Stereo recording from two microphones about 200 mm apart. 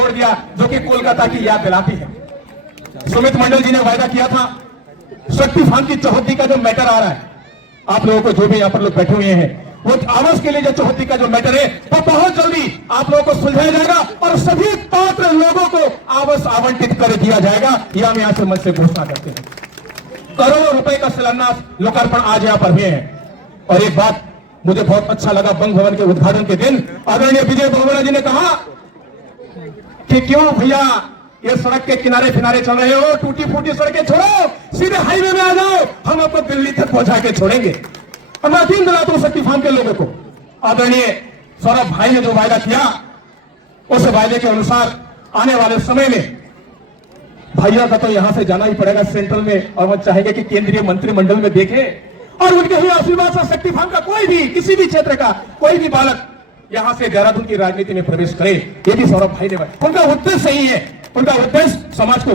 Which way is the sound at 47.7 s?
60° right (ahead or behind).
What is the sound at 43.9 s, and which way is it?
A man's voice, 60° right (ahead or behind).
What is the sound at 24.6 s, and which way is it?
A man's voice, 60° right (ahead or behind).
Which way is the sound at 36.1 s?
60° right (ahead or behind).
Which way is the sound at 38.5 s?
60° right (ahead or behind).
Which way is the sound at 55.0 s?
60° right (ahead or behind).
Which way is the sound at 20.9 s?
60° right (ahead or behind).